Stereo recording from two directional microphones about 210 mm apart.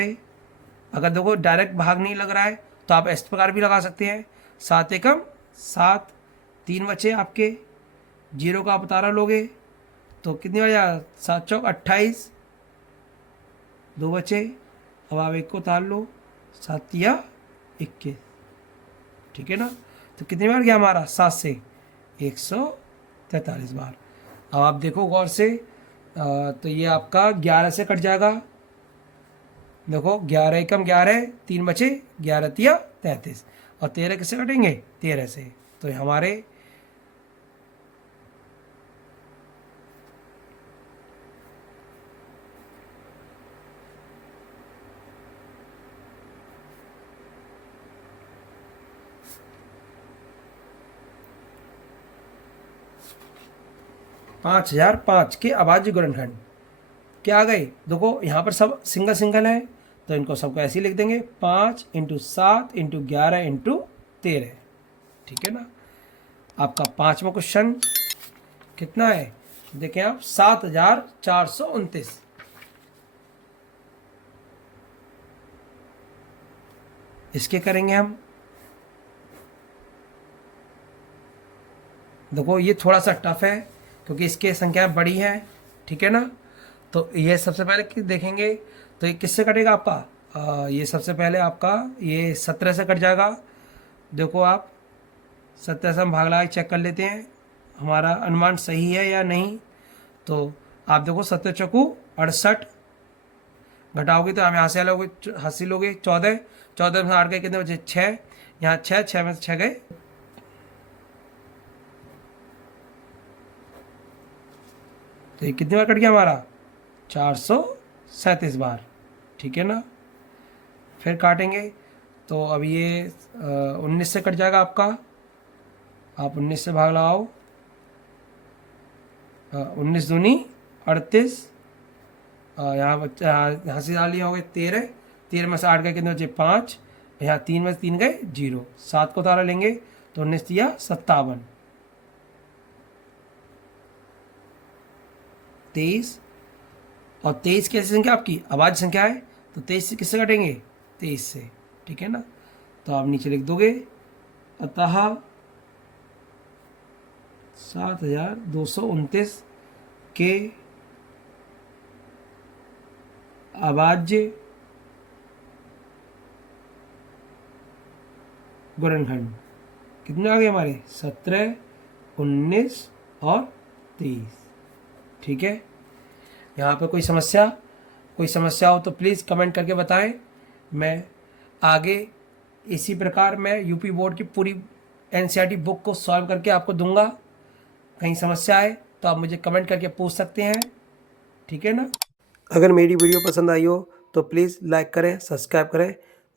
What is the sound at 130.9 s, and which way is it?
Speech, 40° right (ahead or behind).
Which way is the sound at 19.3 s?
50° right (ahead or behind).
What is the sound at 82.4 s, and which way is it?
Speech, 45° right (ahead or behind).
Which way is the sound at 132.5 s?
45° right (ahead or behind).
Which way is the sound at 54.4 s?
45° right (ahead or behind).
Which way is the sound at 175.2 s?
35° right (ahead or behind).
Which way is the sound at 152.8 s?
40° right (ahead or behind).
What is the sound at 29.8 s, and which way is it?
Speech, 50° right (ahead or behind).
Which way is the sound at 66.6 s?
45° right (ahead or behind).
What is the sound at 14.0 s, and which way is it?
Speech, 40° right (ahead or behind).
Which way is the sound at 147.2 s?
40° right (ahead or behind).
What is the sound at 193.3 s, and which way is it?
Speech, 10° right (ahead or behind).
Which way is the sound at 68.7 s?
50° right (ahead or behind).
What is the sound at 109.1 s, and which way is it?
Speech, 45° right (ahead or behind).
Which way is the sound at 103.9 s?
45° right (ahead or behind).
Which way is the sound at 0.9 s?
45° right (ahead or behind).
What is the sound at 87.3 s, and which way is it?
Speech, 60° right (ahead or behind).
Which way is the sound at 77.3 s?
45° right (ahead or behind).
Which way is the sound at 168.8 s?
35° right (ahead or behind).